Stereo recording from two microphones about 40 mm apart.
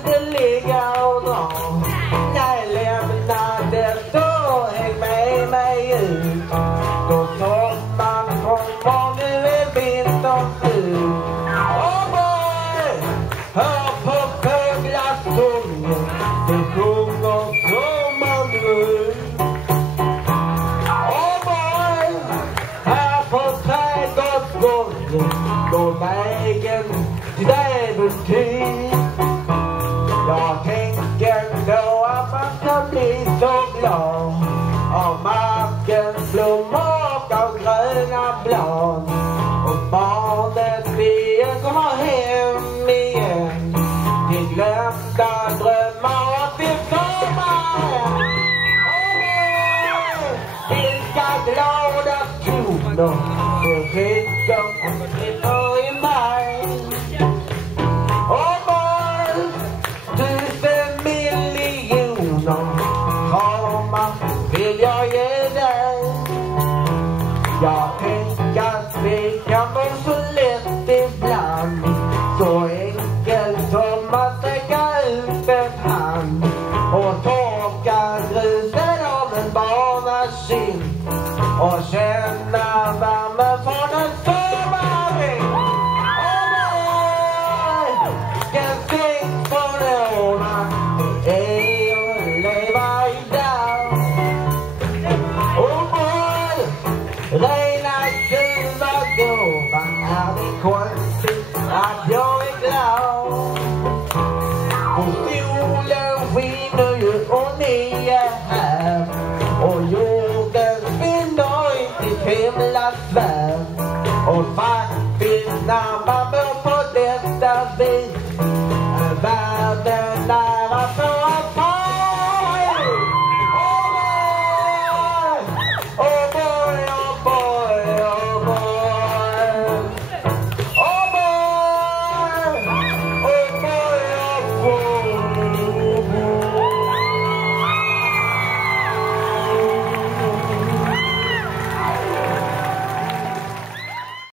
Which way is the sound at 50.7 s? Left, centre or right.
Left.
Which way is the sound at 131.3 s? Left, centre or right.
Centre.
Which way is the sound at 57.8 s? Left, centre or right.
Left.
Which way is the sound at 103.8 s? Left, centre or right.
Left.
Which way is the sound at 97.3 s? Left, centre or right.
Left.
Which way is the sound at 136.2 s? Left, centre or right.
Left.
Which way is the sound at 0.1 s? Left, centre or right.
Left.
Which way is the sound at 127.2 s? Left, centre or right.
Left.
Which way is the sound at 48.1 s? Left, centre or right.
Left.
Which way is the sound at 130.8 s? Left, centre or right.
Left.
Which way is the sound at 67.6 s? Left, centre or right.
Centre.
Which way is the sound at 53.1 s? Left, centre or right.
Centre.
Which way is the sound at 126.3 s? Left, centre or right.
Centre.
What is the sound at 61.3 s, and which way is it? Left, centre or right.
Music, centre.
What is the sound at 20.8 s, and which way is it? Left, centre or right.
Music, left.